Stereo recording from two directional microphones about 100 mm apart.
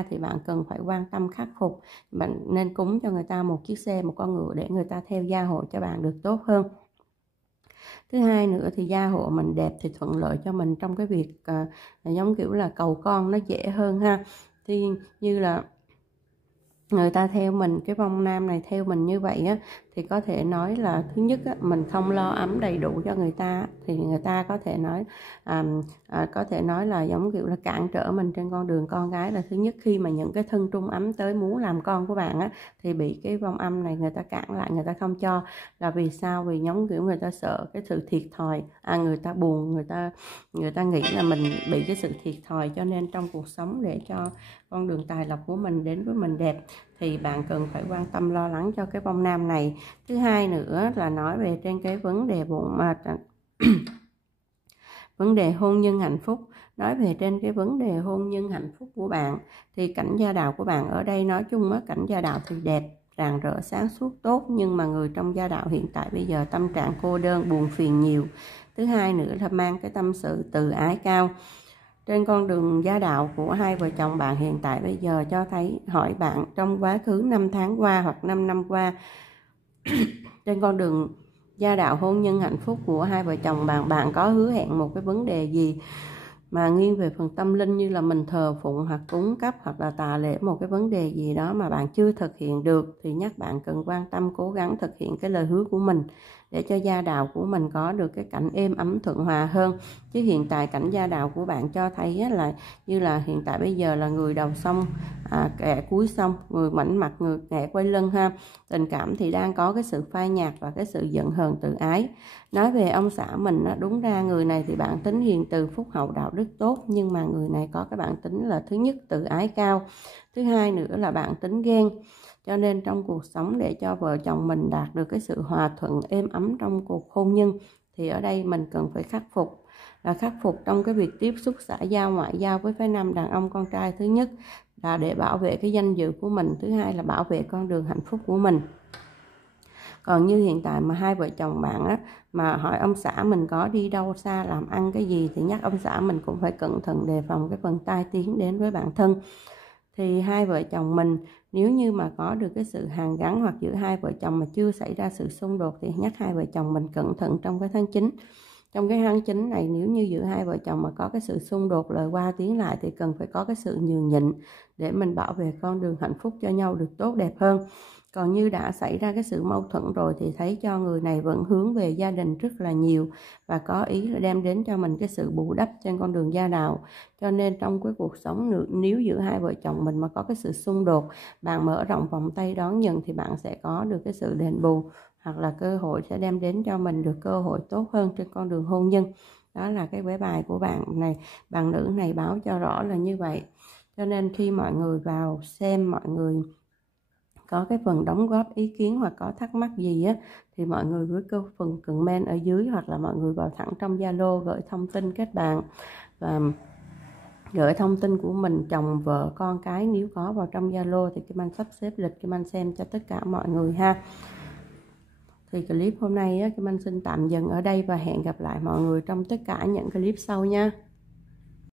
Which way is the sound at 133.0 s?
45° right (ahead or behind).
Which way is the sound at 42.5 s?
55° right (ahead or behind).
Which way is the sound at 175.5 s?
30° right (ahead or behind).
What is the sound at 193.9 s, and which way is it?
Speech, 40° right (ahead or behind).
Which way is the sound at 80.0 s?
35° right (ahead or behind).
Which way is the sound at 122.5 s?
40° right (ahead or behind).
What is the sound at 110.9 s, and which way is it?
Speech, 35° right (ahead or behind).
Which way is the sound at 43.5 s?
75° right (ahead or behind).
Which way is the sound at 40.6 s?
25° right (ahead or behind).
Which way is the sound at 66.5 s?
40° right (ahead or behind).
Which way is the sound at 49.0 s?
30° right (ahead or behind).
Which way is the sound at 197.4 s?
35° right (ahead or behind).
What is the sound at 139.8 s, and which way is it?
Speech, 35° right (ahead or behind).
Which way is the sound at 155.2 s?
35° right (ahead or behind).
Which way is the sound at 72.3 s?
45° right (ahead or behind).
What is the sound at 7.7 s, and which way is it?
Speech, 35° right (ahead or behind).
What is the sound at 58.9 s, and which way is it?
Speech, 30° right (ahead or behind).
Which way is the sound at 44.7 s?
90° right.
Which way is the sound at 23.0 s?
35° right (ahead or behind).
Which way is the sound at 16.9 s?
35° right (ahead or behind).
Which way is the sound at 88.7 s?
30° right (ahead or behind).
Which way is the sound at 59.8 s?
45° right (ahead or behind).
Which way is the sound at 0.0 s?
45° right (ahead or behind).